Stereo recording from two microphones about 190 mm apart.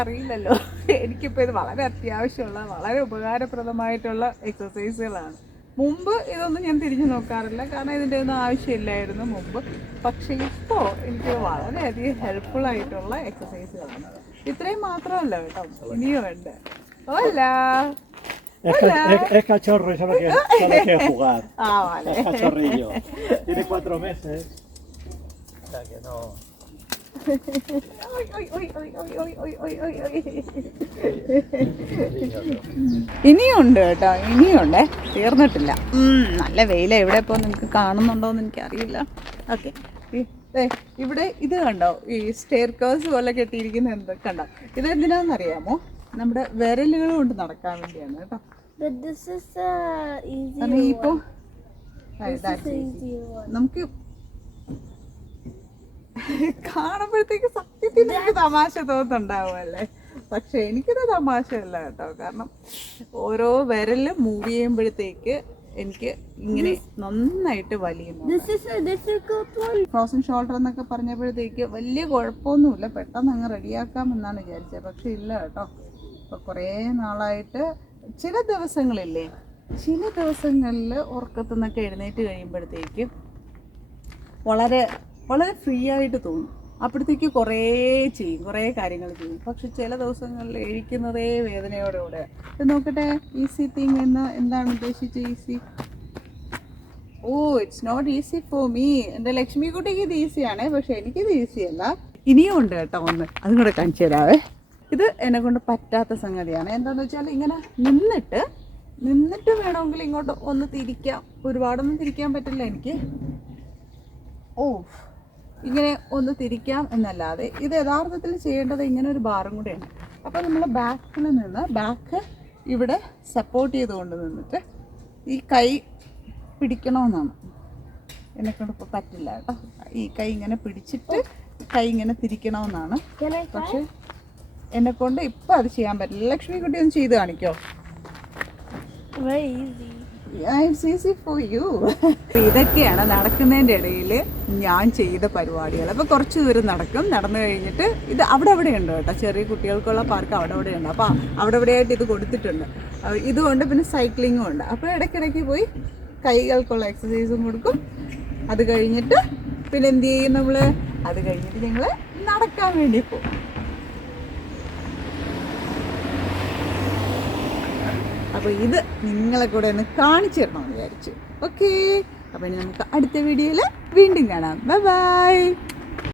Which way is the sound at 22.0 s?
40° right (ahead or behind).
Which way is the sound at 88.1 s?
10° left (ahead or behind).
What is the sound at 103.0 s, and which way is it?
Speech, 10° right (ahead or behind).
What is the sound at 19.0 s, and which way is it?
Speech, 55° right (ahead or behind).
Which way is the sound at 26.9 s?
15° left (ahead or behind).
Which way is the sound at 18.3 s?
50° right (ahead or behind).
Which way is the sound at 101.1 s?
10° right (ahead or behind).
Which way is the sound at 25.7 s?
15° left (ahead or behind).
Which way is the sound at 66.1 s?
Centre (ahead or behind).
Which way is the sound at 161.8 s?
10° left (ahead or behind).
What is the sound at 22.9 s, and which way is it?
Speech, 5° left (ahead or behind).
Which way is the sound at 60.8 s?
Centre (ahead or behind).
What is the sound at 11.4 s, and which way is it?
A woman's voice, 10° left (ahead or behind).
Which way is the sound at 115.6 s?
5° left (ahead or behind).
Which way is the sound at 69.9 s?
10° right (ahead or behind).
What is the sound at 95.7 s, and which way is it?
Walk, 10° right (ahead or behind).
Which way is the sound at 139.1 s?
Centre (ahead or behind).